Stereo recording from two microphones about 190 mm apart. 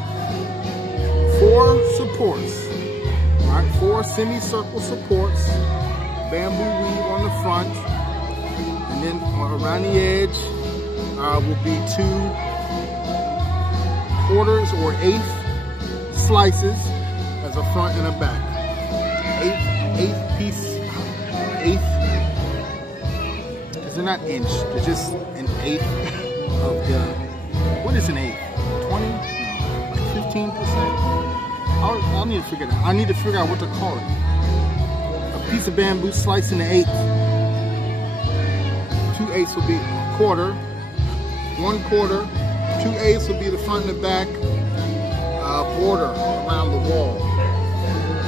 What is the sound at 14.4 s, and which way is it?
Speech, 5° right (ahead or behind).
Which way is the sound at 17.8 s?
5° right (ahead or behind).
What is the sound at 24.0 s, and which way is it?
Speech, 5° right (ahead or behind).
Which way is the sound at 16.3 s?
10° right (ahead or behind).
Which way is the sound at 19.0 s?
50° left (ahead or behind).